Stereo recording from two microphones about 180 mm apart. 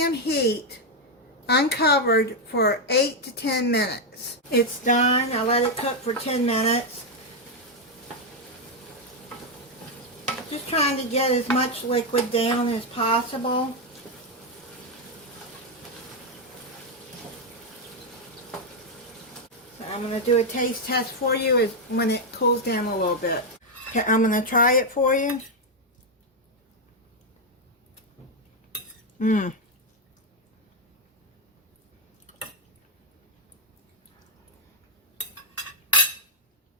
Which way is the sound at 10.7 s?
35° left (ahead or behind).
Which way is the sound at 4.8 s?
40° left (ahead or behind).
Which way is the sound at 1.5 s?
65° left (ahead or behind).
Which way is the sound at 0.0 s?
65° left (ahead or behind).